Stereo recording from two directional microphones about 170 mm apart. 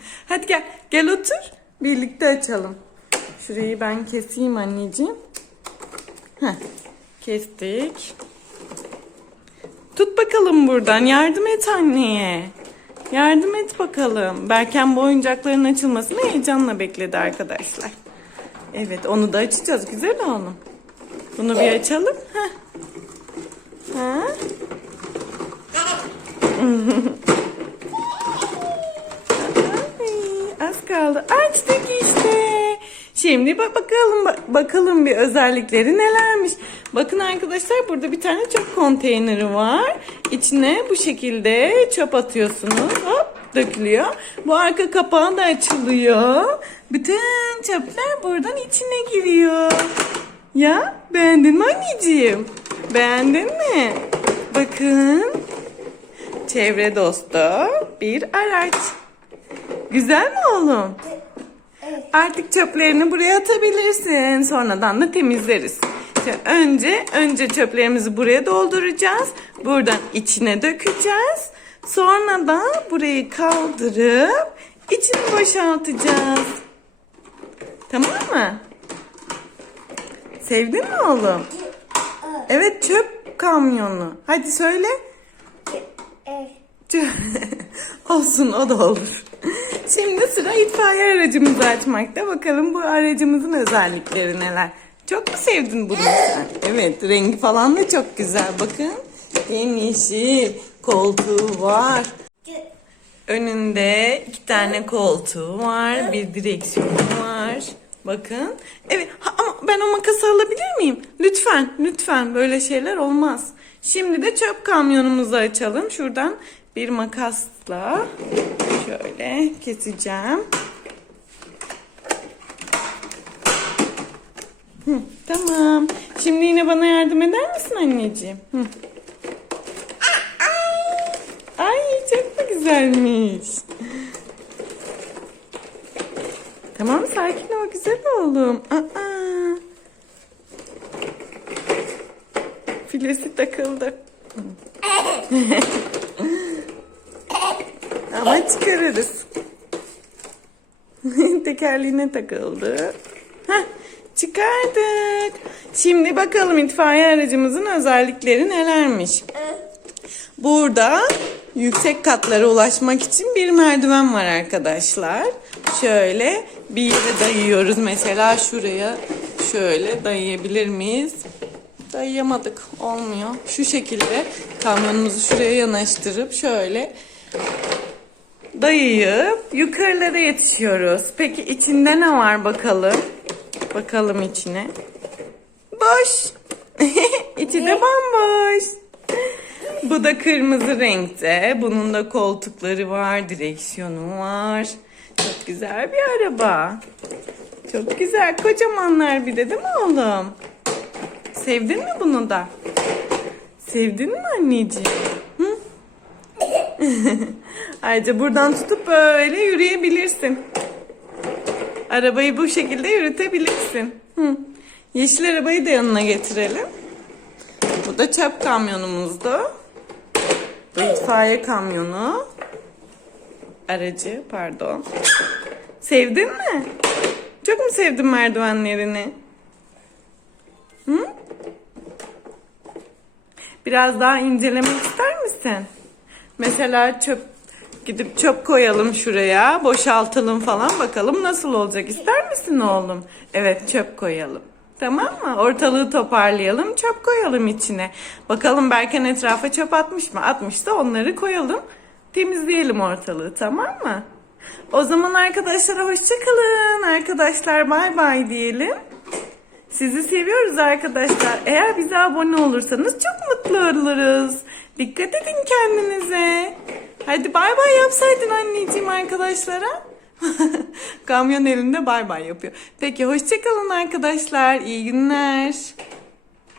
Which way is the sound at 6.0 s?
20° left (ahead or behind).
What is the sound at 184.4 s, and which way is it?
Speech, centre (ahead or behind).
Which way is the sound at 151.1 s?
20° right (ahead or behind).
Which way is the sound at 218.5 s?
Centre (ahead or behind).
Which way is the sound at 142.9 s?
10° right (ahead or behind).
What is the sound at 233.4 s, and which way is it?
Speech, 10° right (ahead or behind).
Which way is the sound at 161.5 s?
Centre (ahead or behind).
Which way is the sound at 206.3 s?
5° right (ahead or behind).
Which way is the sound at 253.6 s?
10° right (ahead or behind).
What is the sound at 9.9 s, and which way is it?
A woman's voice, centre (ahead or behind).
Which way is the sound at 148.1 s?
15° right (ahead or behind).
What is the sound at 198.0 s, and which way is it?
Speech, 10° left (ahead or behind).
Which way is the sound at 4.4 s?
25° left (ahead or behind).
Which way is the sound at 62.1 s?
10° right (ahead or behind).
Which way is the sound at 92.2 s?
10° right (ahead or behind).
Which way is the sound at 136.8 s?
10° right (ahead or behind).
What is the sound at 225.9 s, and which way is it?
A woman's voice, 5° right (ahead or behind).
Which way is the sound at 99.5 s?
15° right (ahead or behind).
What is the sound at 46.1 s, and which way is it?
A woman's voice, 10° right (ahead or behind).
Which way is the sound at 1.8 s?
20° left (ahead or behind).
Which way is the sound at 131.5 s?
5° left (ahead or behind).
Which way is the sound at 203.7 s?
10° right (ahead or behind).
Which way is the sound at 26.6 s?
10° right (ahead or behind).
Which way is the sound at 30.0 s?
10° right (ahead or behind).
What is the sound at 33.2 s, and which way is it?
A woman's voice, centre (ahead or behind).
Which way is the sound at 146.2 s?
20° right (ahead or behind).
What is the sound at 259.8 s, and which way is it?
Speech, 10° right (ahead or behind).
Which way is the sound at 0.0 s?
10° right (ahead or behind).